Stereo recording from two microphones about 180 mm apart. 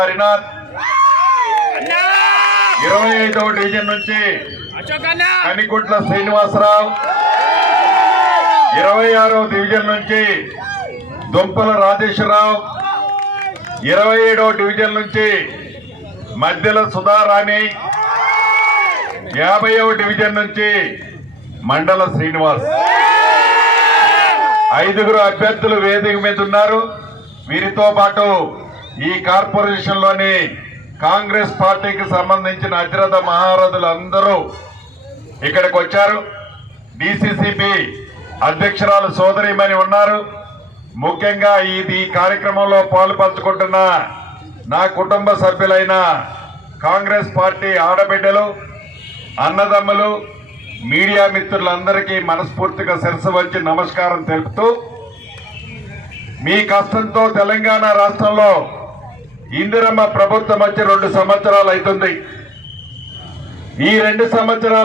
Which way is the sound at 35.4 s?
Centre (ahead or behind).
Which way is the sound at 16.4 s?
10° right (ahead or behind).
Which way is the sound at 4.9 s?
90° right.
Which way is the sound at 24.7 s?
10° right (ahead or behind).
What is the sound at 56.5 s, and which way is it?
A man's voice, 5° right (ahead or behind).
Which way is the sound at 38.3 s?
5° right (ahead or behind).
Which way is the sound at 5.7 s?
5° right (ahead or behind).